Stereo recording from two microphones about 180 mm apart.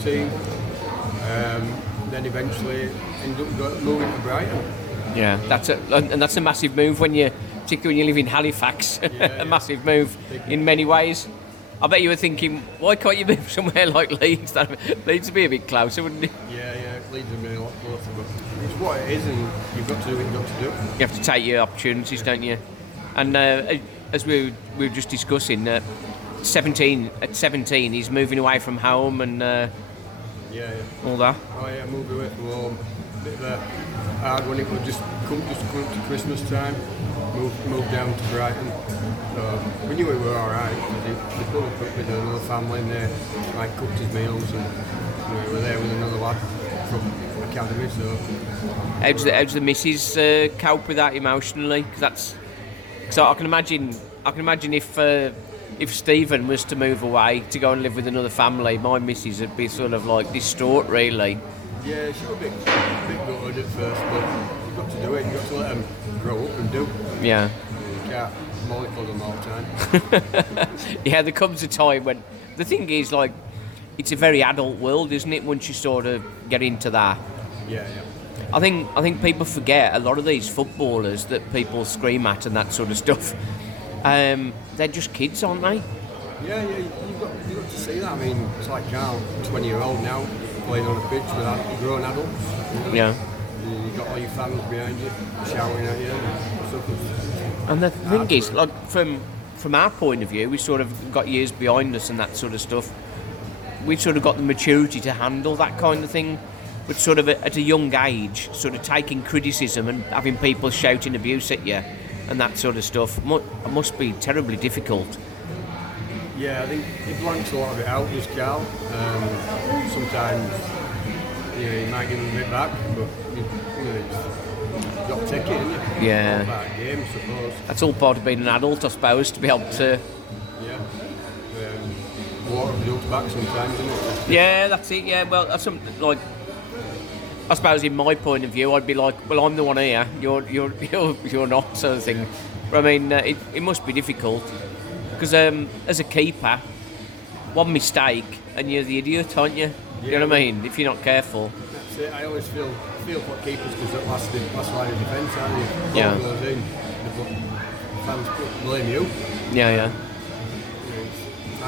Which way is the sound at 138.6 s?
55° left (ahead or behind).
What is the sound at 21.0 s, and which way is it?
A man's voice, 50° left (ahead or behind).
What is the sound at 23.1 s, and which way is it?
Speech, 45° left (ahead or behind).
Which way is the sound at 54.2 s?
50° left (ahead or behind).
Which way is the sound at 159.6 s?
45° left (ahead or behind).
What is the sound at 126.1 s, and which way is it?
Speech, 45° left (ahead or behind).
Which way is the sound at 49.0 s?
50° left (ahead or behind).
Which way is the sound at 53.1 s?
40° left (ahead or behind).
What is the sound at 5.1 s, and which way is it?
Speech, 40° left (ahead or behind).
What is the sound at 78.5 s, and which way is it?
Speech, 45° left (ahead or behind).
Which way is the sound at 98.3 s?
50° left (ahead or behind).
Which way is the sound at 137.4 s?
45° left (ahead or behind).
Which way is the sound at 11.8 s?
45° left (ahead or behind).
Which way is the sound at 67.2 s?
50° left (ahead or behind).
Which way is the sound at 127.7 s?
50° left (ahead or behind).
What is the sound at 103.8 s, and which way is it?
Speech, 50° left (ahead or behind).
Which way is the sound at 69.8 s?
45° left (ahead or behind).